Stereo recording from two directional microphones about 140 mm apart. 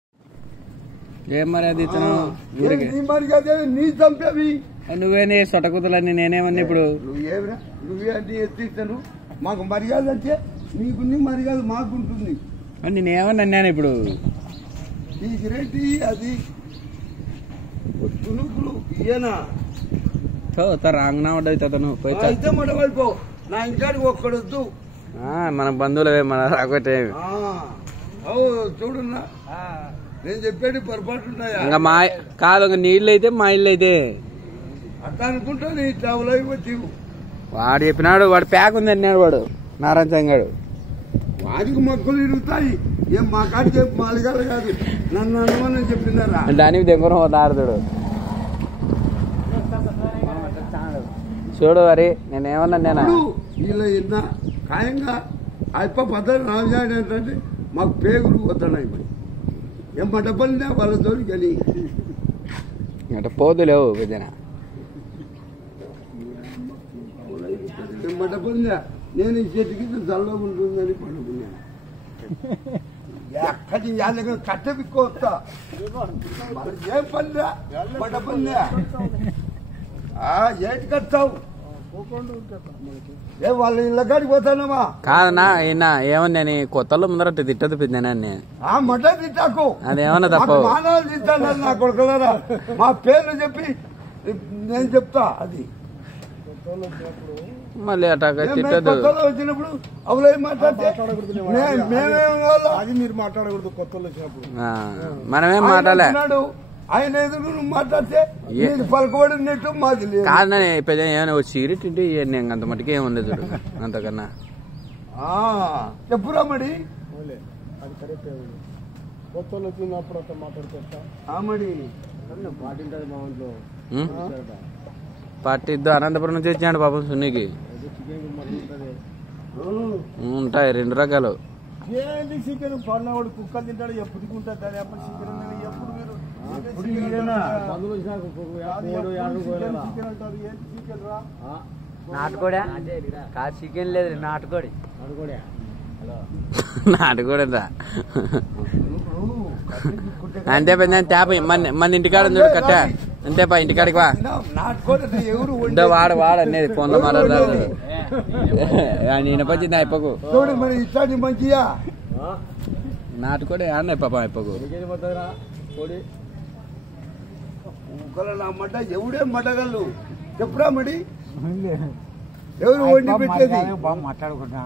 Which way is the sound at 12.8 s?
75° right (ahead or behind).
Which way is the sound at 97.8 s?
25° right (ahead or behind).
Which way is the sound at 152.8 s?
30° right (ahead or behind).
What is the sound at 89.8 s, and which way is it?
Speech, 30° right (ahead or behind).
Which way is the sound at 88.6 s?
5° right (ahead or behind).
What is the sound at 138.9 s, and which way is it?
Speech, 5° left (ahead or behind).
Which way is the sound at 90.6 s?
10° right (ahead or behind).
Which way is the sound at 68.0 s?
30° right (ahead or behind).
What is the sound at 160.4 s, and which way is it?
A man's voice, 15° right (ahead or behind).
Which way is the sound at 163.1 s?
35° right (ahead or behind).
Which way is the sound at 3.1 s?
15° right (ahead or behind).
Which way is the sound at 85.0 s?
25° right (ahead or behind).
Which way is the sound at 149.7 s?
25° right (ahead or behind).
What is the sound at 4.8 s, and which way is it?
Speech, 90° right.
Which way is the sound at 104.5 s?
20° right (ahead or behind).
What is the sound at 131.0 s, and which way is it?
Speech, 30° right (ahead or behind).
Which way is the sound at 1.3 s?
90° right.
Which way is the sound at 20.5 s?
75° right (ahead or behind).